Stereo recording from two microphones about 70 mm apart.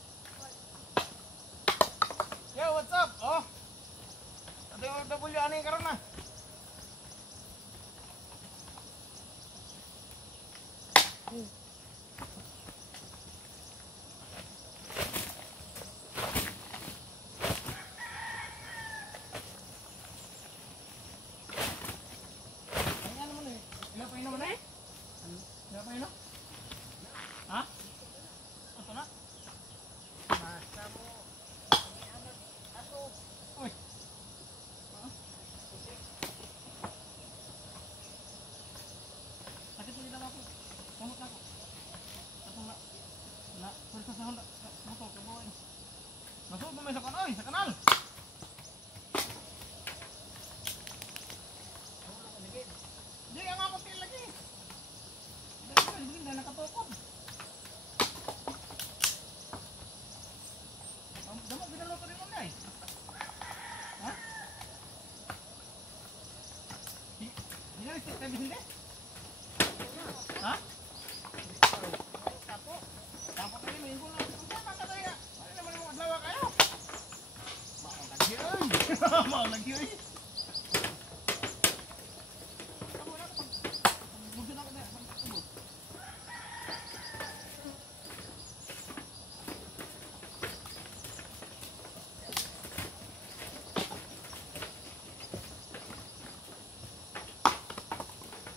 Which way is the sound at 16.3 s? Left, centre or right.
Left.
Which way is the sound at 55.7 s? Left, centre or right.
Centre.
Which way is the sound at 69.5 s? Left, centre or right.
Left.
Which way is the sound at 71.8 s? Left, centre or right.
Left.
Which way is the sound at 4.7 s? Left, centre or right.
Centre.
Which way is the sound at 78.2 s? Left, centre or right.
Centre.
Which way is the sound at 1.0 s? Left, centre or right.
Centre.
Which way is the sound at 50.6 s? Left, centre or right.
Centre.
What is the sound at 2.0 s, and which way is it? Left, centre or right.
Clip-clop, left.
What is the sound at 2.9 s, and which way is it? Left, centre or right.
Cricket, centre.